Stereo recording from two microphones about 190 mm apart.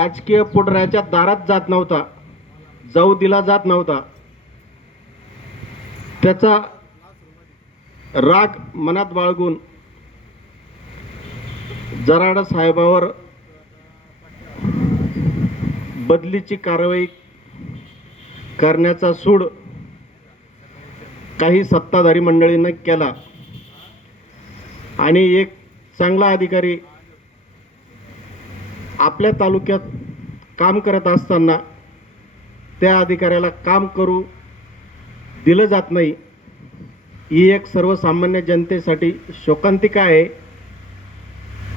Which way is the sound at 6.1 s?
35° left (ahead or behind).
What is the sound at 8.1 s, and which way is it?
Speech, 35° left (ahead or behind).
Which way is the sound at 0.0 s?
35° left (ahead or behind).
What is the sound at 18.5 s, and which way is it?
Speech, 40° left (ahead or behind).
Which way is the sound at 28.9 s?
40° left (ahead or behind).